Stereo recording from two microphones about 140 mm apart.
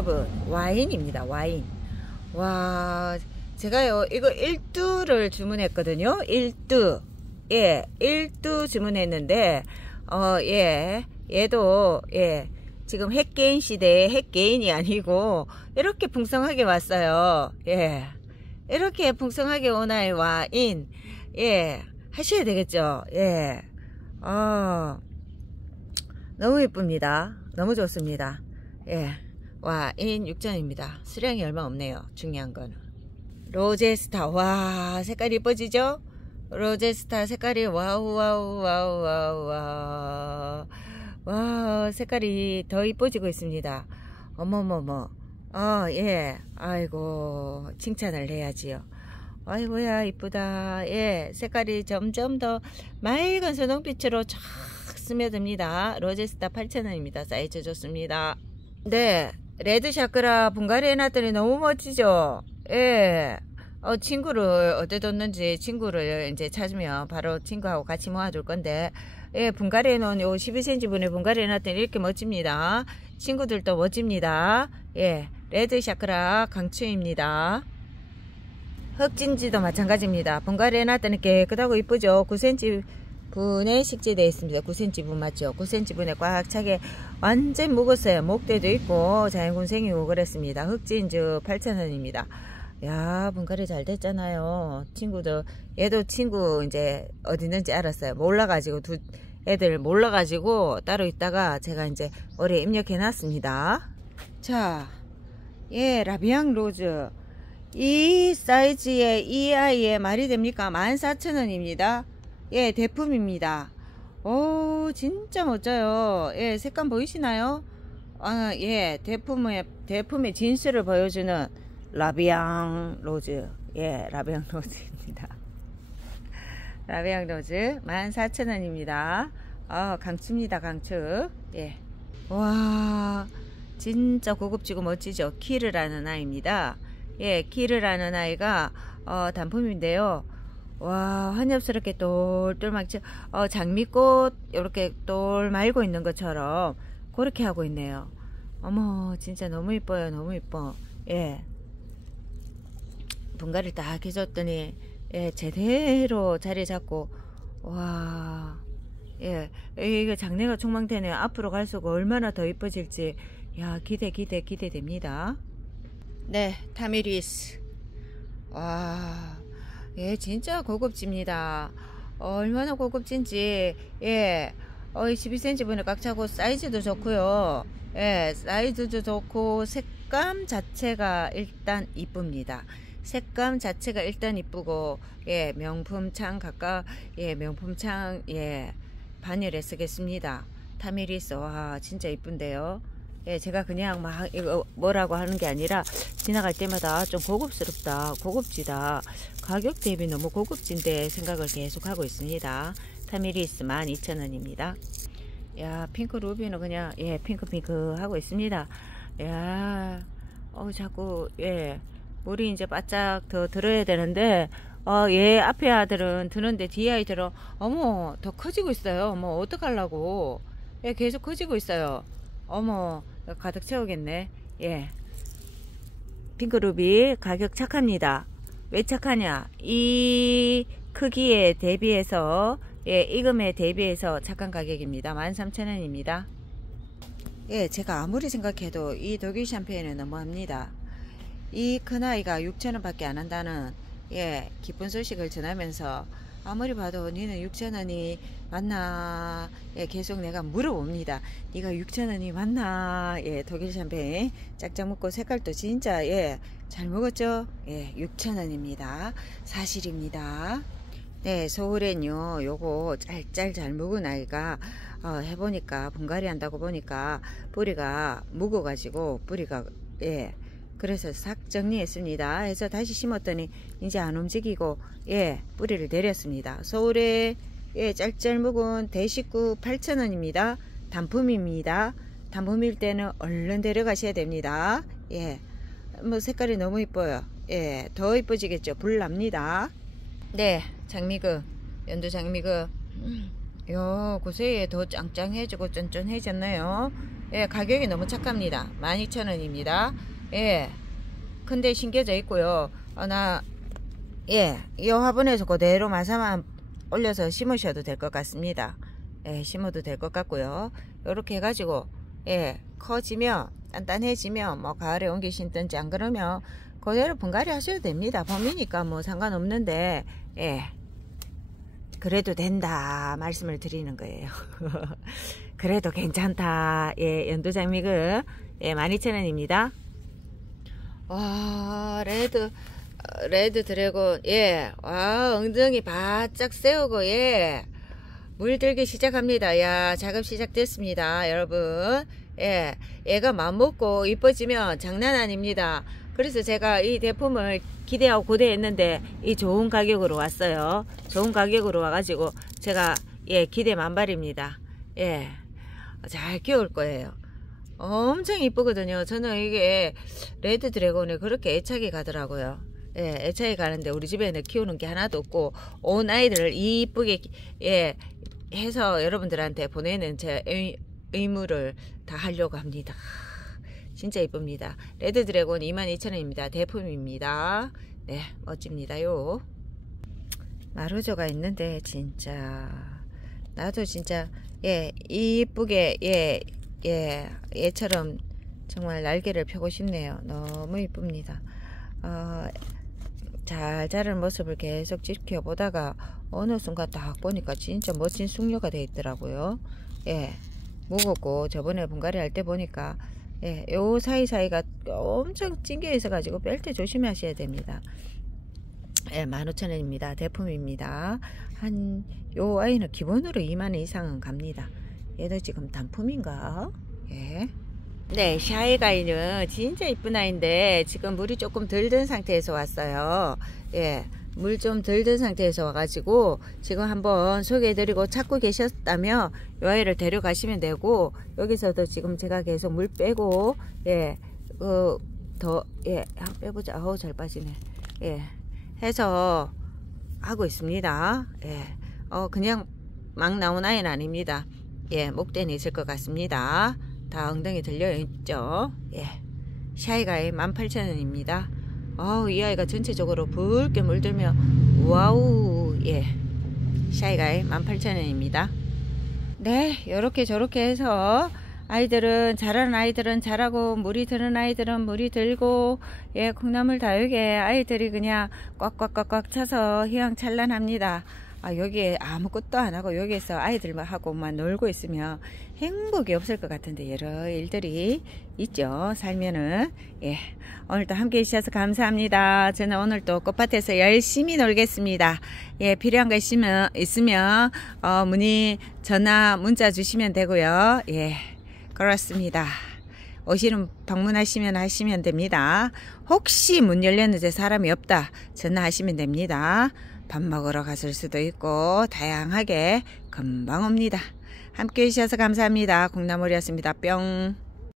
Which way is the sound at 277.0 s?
5° right (ahead or behind).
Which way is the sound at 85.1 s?
35° right (ahead or behind).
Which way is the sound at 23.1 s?
15° right (ahead or behind).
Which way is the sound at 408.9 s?
Centre (ahead or behind).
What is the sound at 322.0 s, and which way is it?
Speech, 25° right (ahead or behind).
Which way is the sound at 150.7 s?
10° left (ahead or behind).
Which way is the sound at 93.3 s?
30° right (ahead or behind).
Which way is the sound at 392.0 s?
10° right (ahead or behind).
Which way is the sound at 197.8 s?
5° left (ahead or behind).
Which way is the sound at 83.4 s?
30° right (ahead or behind).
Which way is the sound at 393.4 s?
10° right (ahead or behind).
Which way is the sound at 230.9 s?
10° right (ahead or behind).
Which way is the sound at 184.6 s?
Centre (ahead or behind).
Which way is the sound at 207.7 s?
15° right (ahead or behind).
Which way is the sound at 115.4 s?
Centre (ahead or behind).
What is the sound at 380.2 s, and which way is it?
Speech, 15° right (ahead or behind).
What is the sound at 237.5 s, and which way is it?
Speech, 5° left (ahead or behind).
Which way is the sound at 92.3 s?
15° right (ahead or behind).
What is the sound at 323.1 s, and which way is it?
A woman's voice, 25° right (ahead or behind).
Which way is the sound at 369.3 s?
Centre (ahead or behind).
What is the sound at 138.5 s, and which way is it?
Speech, 5° right (ahead or behind).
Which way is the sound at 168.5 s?
Centre (ahead or behind).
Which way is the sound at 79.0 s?
10° right (ahead or behind).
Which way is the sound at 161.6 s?
15° right (ahead or behind).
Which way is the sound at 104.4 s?
Centre (ahead or behind).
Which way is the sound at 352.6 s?
Centre (ahead or behind).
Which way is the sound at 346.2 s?
Centre (ahead or behind).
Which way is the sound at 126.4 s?
10° right (ahead or behind).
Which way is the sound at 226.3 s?
20° right (ahead or behind).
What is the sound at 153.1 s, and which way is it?
Speech, 5° left (ahead or behind).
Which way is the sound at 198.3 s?
10° right (ahead or behind).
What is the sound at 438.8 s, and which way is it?
Speech, centre (ahead or behind).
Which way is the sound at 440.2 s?
15° right (ahead or behind).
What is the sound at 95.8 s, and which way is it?
Speech, 20° right (ahead or behind).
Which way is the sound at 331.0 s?
5° right (ahead or behind).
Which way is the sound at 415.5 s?
20° right (ahead or behind).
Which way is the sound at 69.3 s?
10° right (ahead or behind).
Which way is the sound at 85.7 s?
20° right (ahead or behind).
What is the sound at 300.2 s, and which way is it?
Speech, 5° left (ahead or behind).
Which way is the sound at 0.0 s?
10° right (ahead or behind).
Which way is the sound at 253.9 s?
5° right (ahead or behind).